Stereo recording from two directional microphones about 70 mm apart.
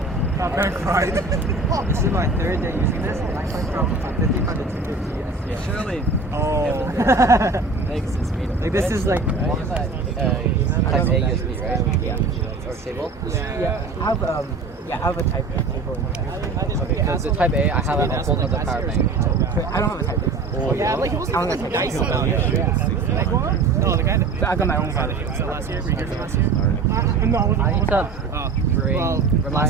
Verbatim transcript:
Stop and cry. This is my third day using this. I went from fifty-five to two fifty. Yeah. Surely. Oh. Thanks, it's made up. Like this is like uh, type A U S B, right? Yeah. Or cable? Yeah. yeah. I have um. Yeah, I have a type A cable. Okay, because the type A, I have a whole other power bank. I don't have a type A. Oh yeah, like he wasn't like nice about it. Yeah. No, the guy that so I got my own power bank. So last year, were you here for last year? Uh, no, I wasn't. I used to bring. Well,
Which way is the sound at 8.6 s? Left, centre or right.
Right.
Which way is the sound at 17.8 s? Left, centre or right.
Right.